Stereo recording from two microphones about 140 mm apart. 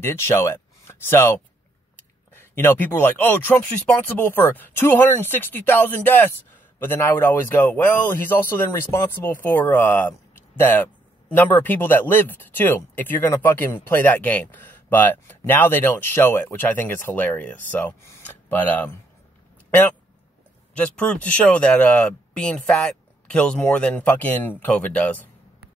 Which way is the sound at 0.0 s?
15° left (ahead or behind).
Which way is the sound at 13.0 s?
15° left (ahead or behind).